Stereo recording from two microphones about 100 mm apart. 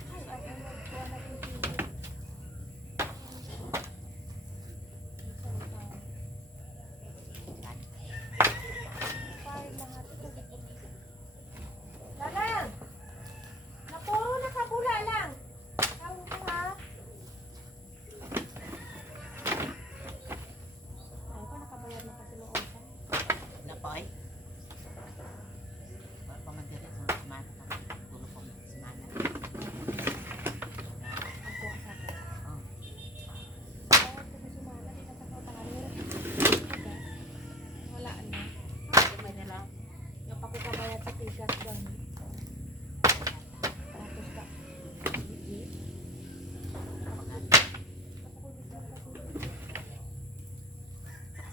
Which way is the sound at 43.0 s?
35° right (ahead or behind).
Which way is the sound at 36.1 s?
25° right (ahead or behind).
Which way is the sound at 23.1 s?
25° right (ahead or behind).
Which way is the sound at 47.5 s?
30° right (ahead or behind).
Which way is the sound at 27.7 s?
25° right (ahead or behind).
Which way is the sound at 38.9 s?
30° right (ahead or behind).